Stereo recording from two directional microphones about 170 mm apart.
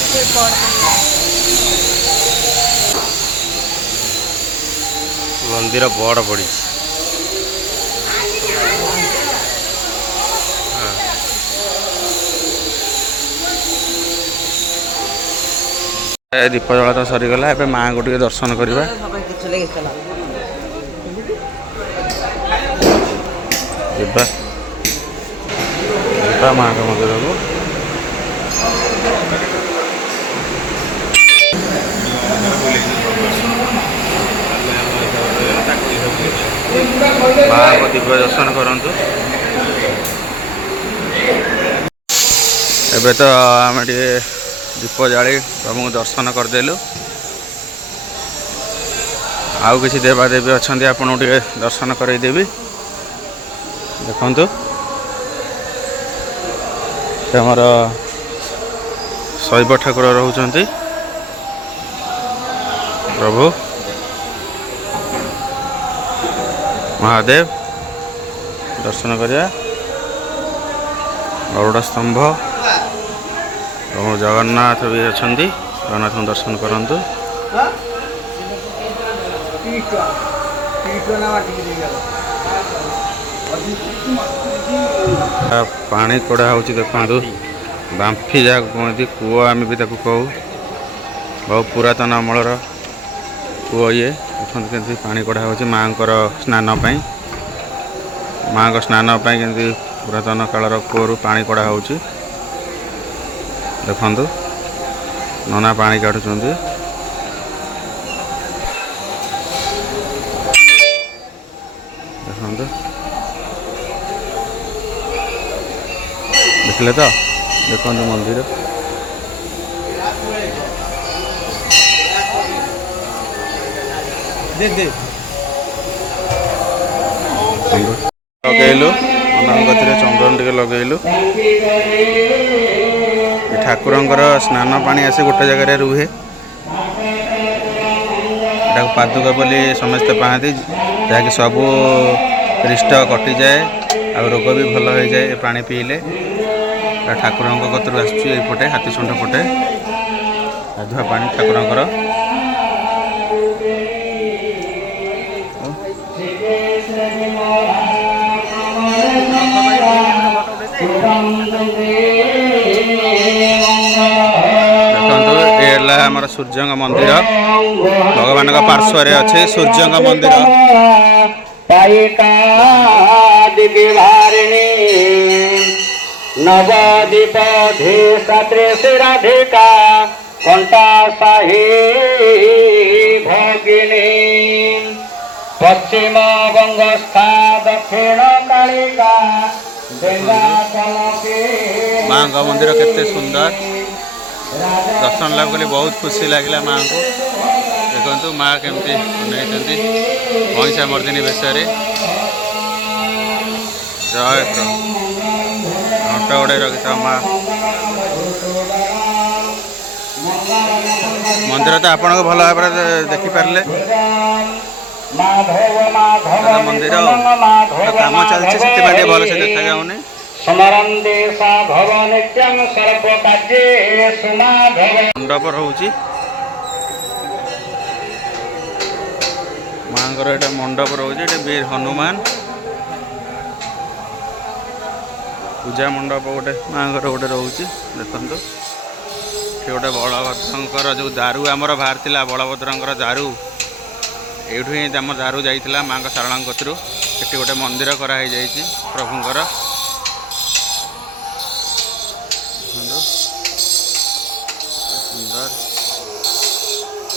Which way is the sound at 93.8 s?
Centre (ahead or behind).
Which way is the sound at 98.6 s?
5° right (ahead or behind).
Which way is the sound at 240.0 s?
10° right (ahead or behind).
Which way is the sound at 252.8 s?
45° left (ahead or behind).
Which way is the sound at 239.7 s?
5° left (ahead or behind).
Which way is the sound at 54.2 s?
25° left (ahead or behind).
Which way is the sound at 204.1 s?
Centre (ahead or behind).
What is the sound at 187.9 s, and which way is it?
Music, 15° right (ahead or behind).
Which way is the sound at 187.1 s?
5° right (ahead or behind).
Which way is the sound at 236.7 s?
15° left (ahead or behind).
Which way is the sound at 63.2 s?
5° right (ahead or behind).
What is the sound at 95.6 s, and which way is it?
Speech, 5° right (ahead or behind).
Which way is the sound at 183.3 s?
55° right (ahead or behind).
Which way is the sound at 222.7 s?
45° right (ahead or behind).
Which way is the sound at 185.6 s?
5° right (ahead or behind).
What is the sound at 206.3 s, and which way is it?
Speech, centre (ahead or behind).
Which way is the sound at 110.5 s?
60° right (ahead or behind).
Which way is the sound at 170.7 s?
40° right (ahead or behind).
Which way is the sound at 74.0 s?
10° right (ahead or behind).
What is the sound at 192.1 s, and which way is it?
Speech, 10° right (ahead or behind).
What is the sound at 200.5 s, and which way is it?
Speech, 5° right (ahead or behind).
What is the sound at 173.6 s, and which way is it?
A man's voice, 25° right (ahead or behind).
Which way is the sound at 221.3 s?
20° right (ahead or behind).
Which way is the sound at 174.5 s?
20° right (ahead or behind).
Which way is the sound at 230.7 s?
Centre (ahead or behind).